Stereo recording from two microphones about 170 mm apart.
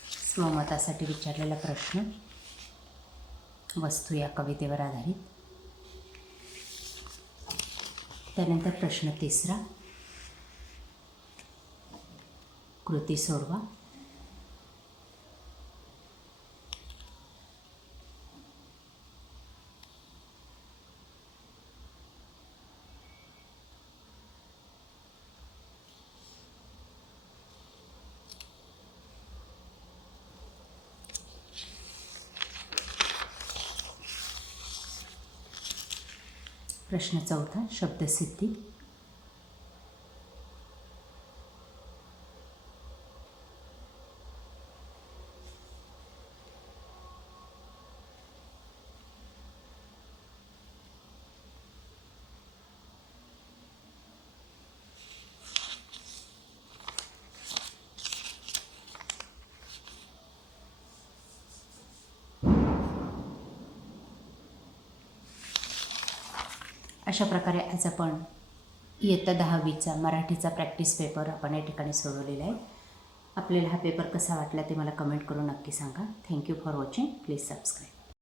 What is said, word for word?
स्वमतासाठी विचारलेला प्रश्न वस्तू या कवितेवर आधारित. त्यानंतर प्रश्न तिसरा, कृती सोडवा. प्रश्न चौथा, शब्दसिद्धी. अशा प्रकारे आज आपण इयत्ता दहावीचा मराठीचा प्रॅक्टिस पेपर आपण या ठिकाणी सोडवलेला आहे. आपल्याला हा पेपर कसा वाटला ते मला कमेंट करून नक्की सांगा. Thank you for watching. Please subscribe.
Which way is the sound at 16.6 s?
30° left (ahead or behind).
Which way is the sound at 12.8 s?
15° right (ahead or behind).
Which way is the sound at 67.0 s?
10° right (ahead or behind).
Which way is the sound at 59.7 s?
35° right (ahead or behind).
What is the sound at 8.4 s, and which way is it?
Speech, 10° right (ahead or behind).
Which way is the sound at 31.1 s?
5° right (ahead or behind).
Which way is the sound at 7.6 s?
30° left (ahead or behind).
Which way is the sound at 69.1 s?
5° right (ahead or behind).